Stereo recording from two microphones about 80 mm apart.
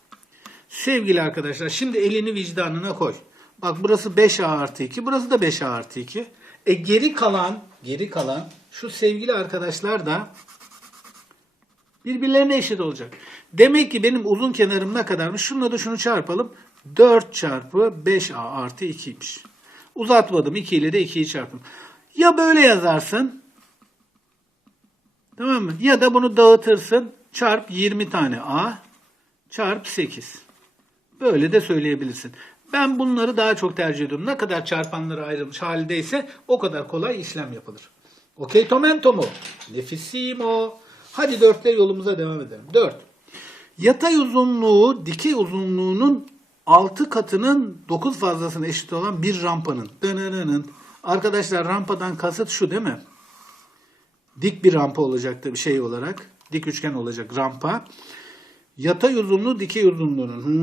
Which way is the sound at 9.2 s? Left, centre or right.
Right.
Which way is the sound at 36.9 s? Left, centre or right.
Right.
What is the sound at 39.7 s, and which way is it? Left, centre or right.
Cutlery, right.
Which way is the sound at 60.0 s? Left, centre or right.
Right.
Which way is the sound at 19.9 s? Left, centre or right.
Centre.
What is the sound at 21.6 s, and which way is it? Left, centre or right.
Speech, right.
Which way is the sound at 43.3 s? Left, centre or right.
Right.